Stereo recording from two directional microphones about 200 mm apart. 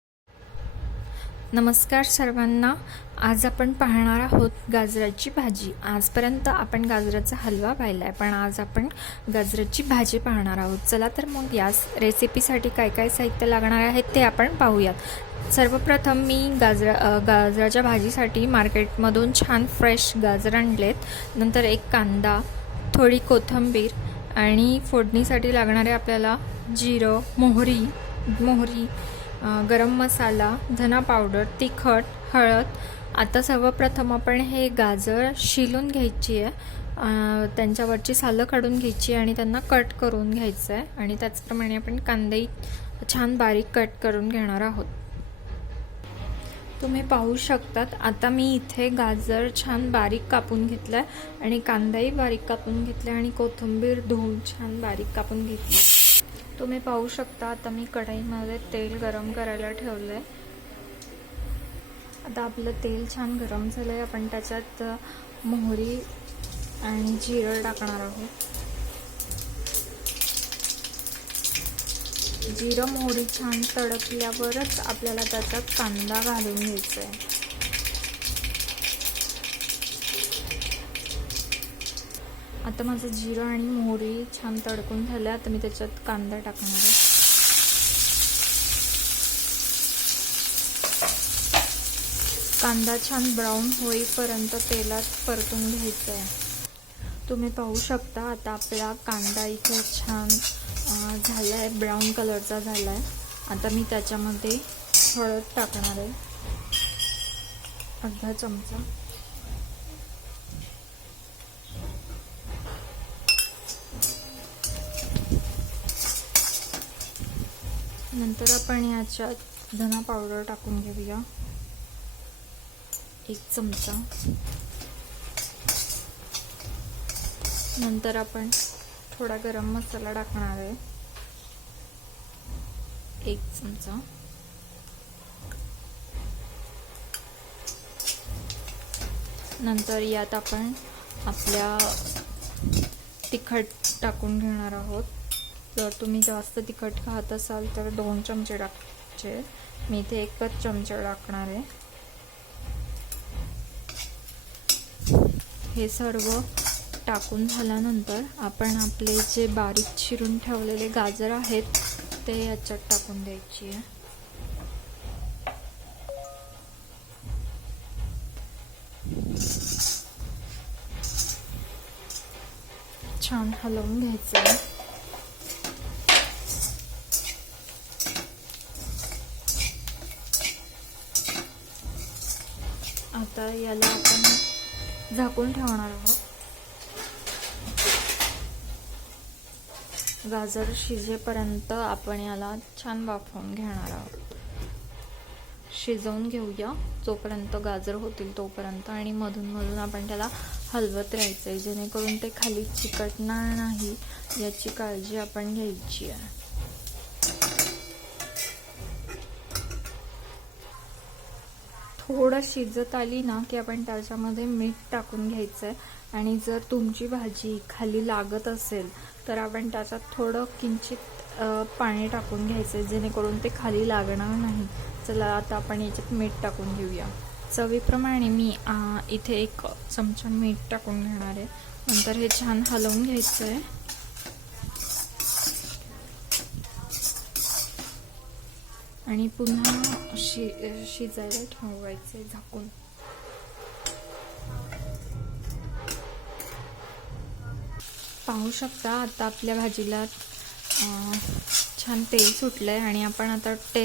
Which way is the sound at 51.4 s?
45° left (ahead or behind).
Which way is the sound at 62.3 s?
10° right (ahead or behind).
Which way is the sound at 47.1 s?
45° left (ahead or behind).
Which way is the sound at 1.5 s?
55° left (ahead or behind).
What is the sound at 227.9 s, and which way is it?
A woman's voice, 30° right (ahead or behind).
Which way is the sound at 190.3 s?
10° right (ahead or behind).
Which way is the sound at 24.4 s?
55° left (ahead or behind).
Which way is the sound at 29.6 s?
55° left (ahead or behind).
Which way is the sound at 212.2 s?
10° right (ahead or behind).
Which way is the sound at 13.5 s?
55° left (ahead or behind).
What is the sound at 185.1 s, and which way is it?
Speech, 10° right (ahead or behind).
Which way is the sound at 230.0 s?
40° right (ahead or behind).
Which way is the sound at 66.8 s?
20° right (ahead or behind).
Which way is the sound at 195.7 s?
5° right (ahead or behind).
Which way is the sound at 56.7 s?
5° right (ahead or behind).